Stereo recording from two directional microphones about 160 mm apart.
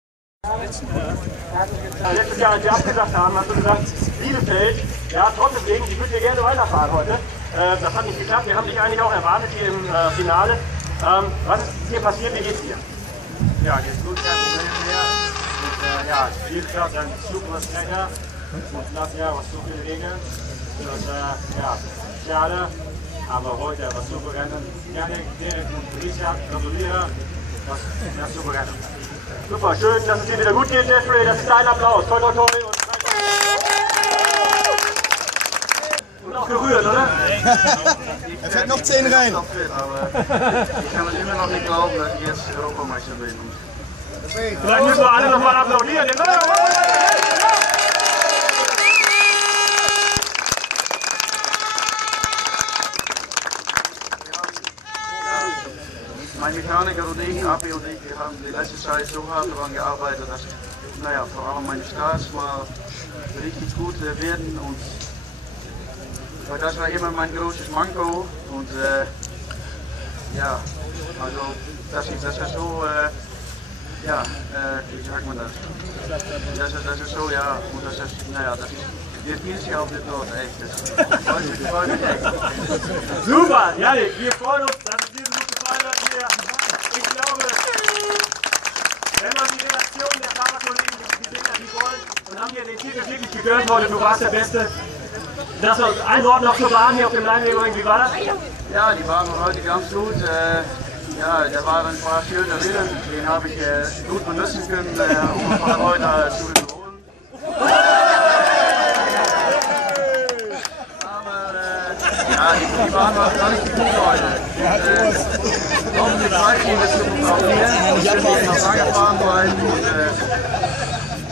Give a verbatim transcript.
Letztes Jahr, als wir abgesagt haben, hast du gesagt, Bielefeld, ja, trotzdem, ich würde hier gerne weiterfahren heute. Äh, das hat nicht geklappt, wir haben dich eigentlich auch erwartet hier im äh, Finale. Ähm, was ist hier passiert, wie geht's dir? Ja, geht's gut, kein Problem mehr. Und, äh, ja, Spielkraft, dann Zug was länger. Und das Jahr war so viele Regeln. Das, äh, ja, schade. Aber heute war super Rennen. Janik, Derek und Richard, gratuliere. Das ist super Rennen. Super, schön, dass es dir wieder gut geht, Jeffrey. Das ist dein Applaus. Toi, toi, toi. Und auch gerührt, oder? Er fährt noch zehn rein. Aber ich kann es immer noch nicht glauben, dass ich jetzt Europameister bin. Vielleicht müssen wir alle noch mal applaudieren. Mein Mechaniker und ich, Abi und ich, wir haben die letzte Zeit so hart daran gearbeitet, dass, naja, vor allem meine Starts mal richtig gut werden. Und weil das war immer mein großes Manko. Und äh, ja, also dass ich das ist so, äh, ja, äh, wie sagt man das? Das ist, das ist so, ja, und das ist, naja, das ist. Wir spielen sich auf den Tod, echt. Das freut mich, freut mich echt. Super, Janik, wir freuen uns, dass es dir so gut gefallen hat hier. Ich glaube, wenn man die Reaktion der Fahrerkollegen gesehen hat, die wollen, und haben wir den Titel wirklich gegönnt heute, du warst der Beste. Das war ein Wort noch zur Bahn hier auf dem Leinweg, wie war das? Ja, die Bahn war heute ganz gut. Äh, ja, da waren ein paar schöne Rillen, den habe ich äh, gut benutzen können, äh, um ein paar Leute zu überholen. Ja, die, die Bahn war gar nicht gut heute. Äh, auch die Zeit, die wir zu probieren, wir noch lange fahren wollen.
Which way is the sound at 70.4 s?
20° right (ahead or behind).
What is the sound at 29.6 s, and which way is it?
Speech, 25° right (ahead or behind).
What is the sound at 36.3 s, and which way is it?
Speech, 25° right (ahead or behind).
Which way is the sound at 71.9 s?
20° right (ahead or behind).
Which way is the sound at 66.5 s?
20° right (ahead or behind).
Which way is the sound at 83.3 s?
20° right (ahead or behind).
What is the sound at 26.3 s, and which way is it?
A man's voice, 30° right (ahead or behind).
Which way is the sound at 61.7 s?
15° right (ahead or behind).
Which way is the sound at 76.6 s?
20° right (ahead or behind).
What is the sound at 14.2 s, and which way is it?
Speech, 20° right (ahead or behind).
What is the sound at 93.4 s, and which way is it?
A man's voice, 25° right (ahead or behind).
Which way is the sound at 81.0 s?
30° right (ahead or behind).